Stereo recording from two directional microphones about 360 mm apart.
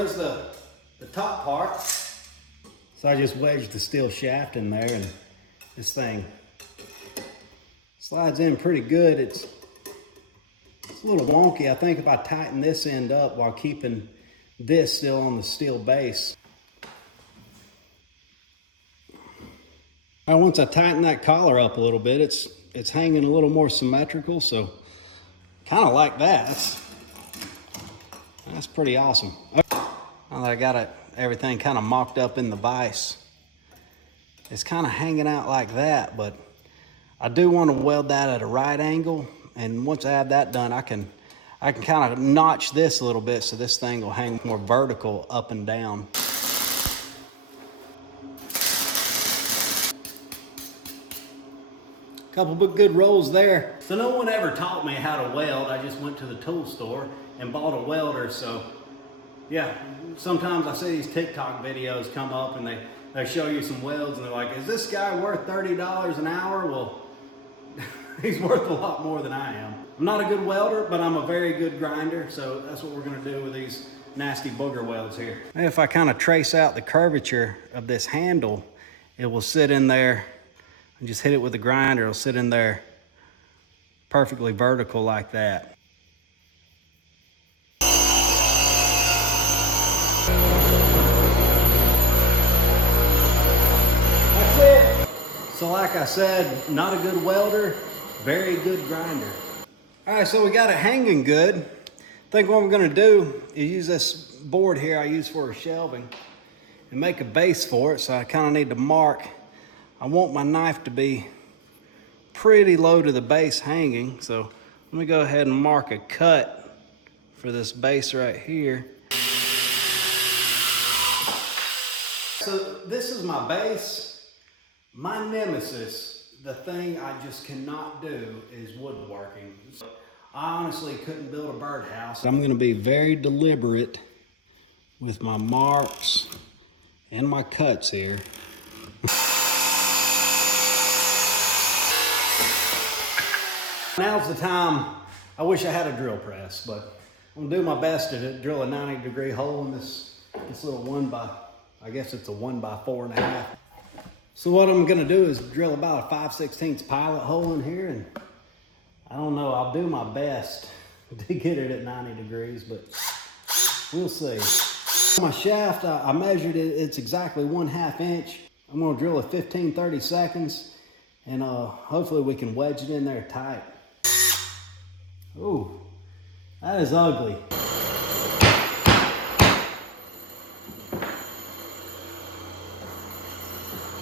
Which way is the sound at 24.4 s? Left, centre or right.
Centre.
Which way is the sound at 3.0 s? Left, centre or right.
Left.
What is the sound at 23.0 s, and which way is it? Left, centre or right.
Speech, centre.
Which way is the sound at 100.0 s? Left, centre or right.
Right.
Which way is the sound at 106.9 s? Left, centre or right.
Right.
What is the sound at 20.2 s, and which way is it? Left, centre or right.
Speech, centre.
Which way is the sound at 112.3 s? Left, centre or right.
Centre.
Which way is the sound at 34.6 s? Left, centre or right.
Centre.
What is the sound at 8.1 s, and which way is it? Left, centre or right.
Speech, left.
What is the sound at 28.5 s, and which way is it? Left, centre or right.
Speech, centre.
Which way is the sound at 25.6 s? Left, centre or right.
Centre.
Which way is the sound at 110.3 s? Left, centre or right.
Centre.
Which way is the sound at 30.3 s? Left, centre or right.
Centre.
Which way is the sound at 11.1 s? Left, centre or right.
Left.